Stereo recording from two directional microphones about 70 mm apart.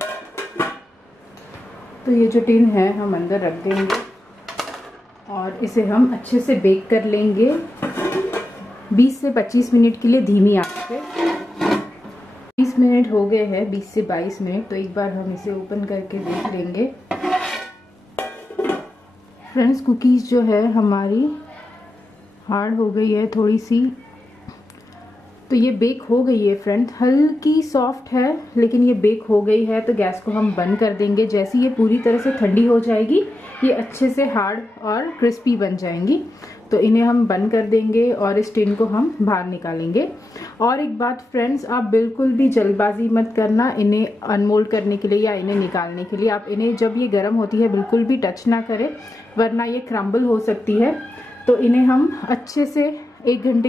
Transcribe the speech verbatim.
तो ये जो टिन है हम अंदर रख देंगे और इसे हम अच्छे से बेक कर लेंगे बीस से पच्चीस मिनट के लिए धीमी आंच पे। बीस मिनट हो गए हैं, बीस से बाईस मिनट। तो एक बार हम इसे ओपन करके देख लेंगे। फ्रेंड्स, कुकीज़ जो है हमारी हार्ड हो गई है थोड़ी सी, तो ये बेक हो गई है फ्रेंड्स। हल्की सॉफ्ट है लेकिन ये बेक हो गई है। तो गैस को हम बंद कर देंगे। जैसे ये पूरी तरह से ठंडी हो जाएगी ये अच्छे से हार्ड और क्रिस्पी बन जाएंगी। तो इन्हें हम बंद कर देंगे और इस टिन को हम बाहर निकालेंगे। और एक बात फ्रेंड्स, आप बिल्कुल भी जल्दबाजी मत करना इन्हें अनमोल्ड करने के लिए या इन्हें निकालने के लिए। आप इन्हें जब ये गर्म होती है बिल्कुल भी टच ना करें, वरना ये क्रम्बल हो सकती है। तो इन्हें हम अच्छे से एक घंटे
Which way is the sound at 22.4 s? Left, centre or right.
Left.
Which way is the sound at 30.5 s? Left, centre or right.
Left.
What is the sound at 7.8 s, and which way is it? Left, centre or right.
Music, left.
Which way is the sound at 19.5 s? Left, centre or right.
Left.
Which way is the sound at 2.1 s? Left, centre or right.
Left.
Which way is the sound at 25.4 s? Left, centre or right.
Left.